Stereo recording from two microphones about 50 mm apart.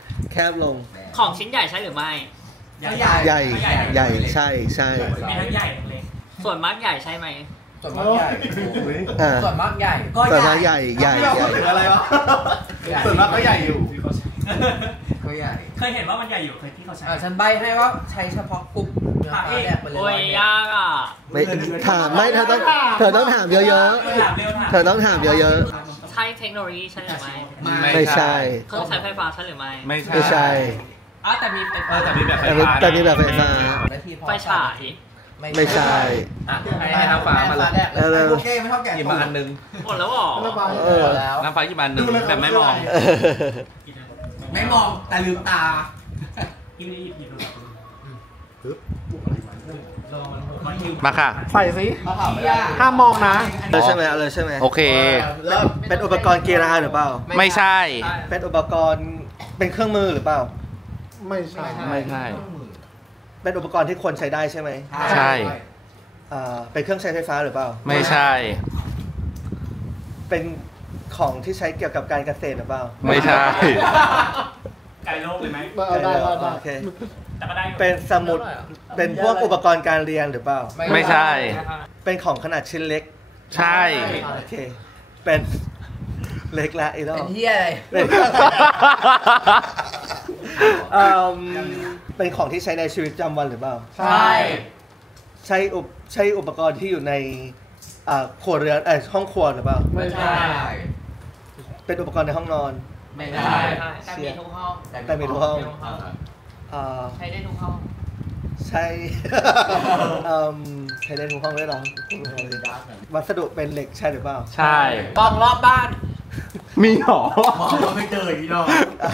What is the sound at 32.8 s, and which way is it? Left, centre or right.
Speech, right.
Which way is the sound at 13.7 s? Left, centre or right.
Left.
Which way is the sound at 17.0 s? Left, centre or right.
Left.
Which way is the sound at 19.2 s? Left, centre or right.
Left.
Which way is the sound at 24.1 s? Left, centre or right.
Left.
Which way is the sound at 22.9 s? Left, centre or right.
Right.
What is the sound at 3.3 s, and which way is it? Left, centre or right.
Speech, right.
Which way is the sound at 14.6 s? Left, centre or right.
Left.